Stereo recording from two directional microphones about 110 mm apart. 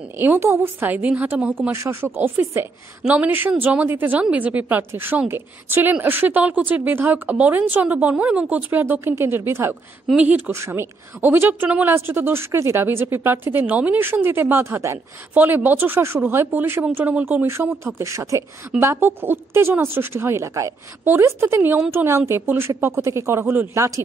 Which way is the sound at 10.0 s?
10° right (ahead or behind).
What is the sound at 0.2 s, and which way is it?
A woman's voice, 20° right (ahead or behind).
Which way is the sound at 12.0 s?
20° right (ahead or behind).